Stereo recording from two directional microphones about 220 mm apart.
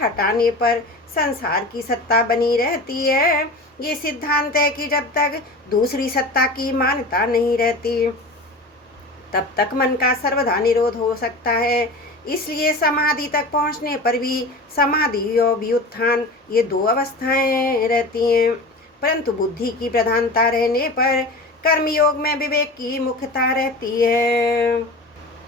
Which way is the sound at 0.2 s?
45° left (ahead or behind).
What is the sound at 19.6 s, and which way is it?
Speech, 45° left (ahead or behind).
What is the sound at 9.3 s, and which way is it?
A woman's voice, 45° left (ahead or behind).